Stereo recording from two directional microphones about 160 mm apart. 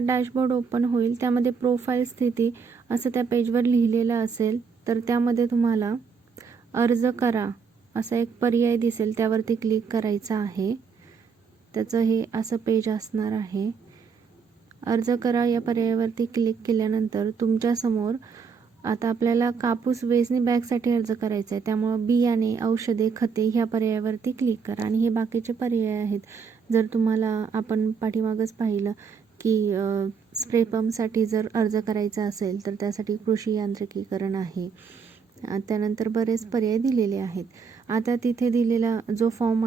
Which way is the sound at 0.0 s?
15° right (ahead or behind).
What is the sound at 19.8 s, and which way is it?
Speech, 20° right (ahead or behind).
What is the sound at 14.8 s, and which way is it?
Speech, 25° right (ahead or behind).